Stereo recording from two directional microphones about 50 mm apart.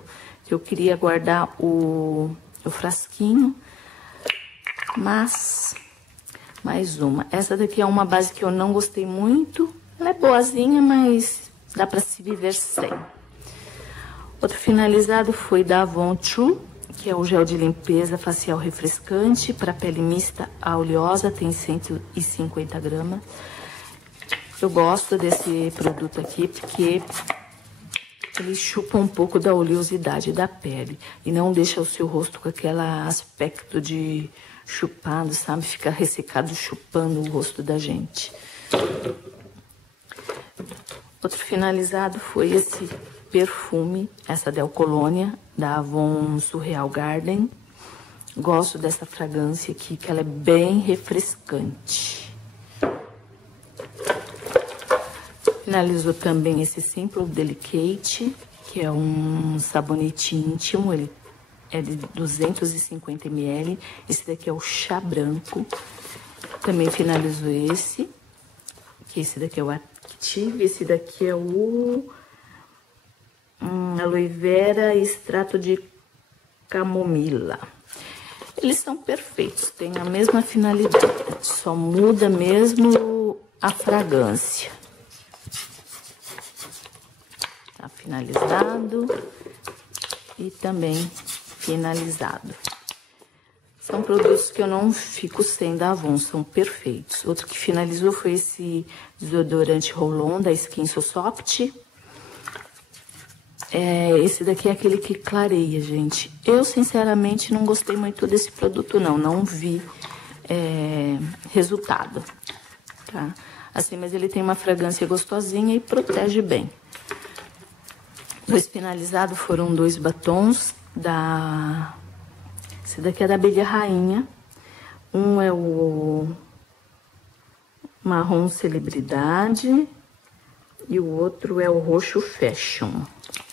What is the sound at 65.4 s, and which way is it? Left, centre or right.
Speech, centre.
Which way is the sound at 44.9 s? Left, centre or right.
Centre.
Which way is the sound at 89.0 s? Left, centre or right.
Centre.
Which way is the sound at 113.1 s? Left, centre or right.
Centre.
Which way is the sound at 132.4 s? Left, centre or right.
Left.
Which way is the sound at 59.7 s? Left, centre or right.
Centre.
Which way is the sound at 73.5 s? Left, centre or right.
Centre.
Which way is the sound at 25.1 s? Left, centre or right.
Centre.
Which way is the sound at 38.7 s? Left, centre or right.
Centre.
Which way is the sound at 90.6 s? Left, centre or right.
Centre.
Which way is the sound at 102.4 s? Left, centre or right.
Centre.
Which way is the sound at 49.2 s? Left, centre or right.
Centre.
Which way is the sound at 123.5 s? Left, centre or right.
Left.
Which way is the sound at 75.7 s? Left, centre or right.
Left.